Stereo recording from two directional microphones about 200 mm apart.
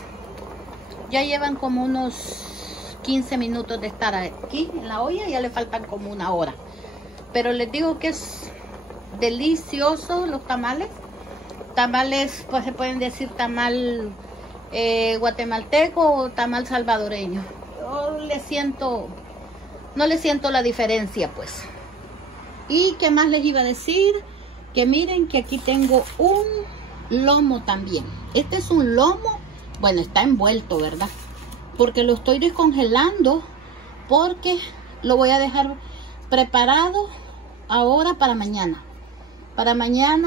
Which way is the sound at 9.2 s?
Centre (ahead or behind).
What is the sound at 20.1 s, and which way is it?
A woman's voice, centre (ahead or behind).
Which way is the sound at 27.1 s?
25° right (ahead or behind).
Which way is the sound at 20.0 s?
Centre (ahead or behind).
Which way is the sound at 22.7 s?
15° right (ahead or behind).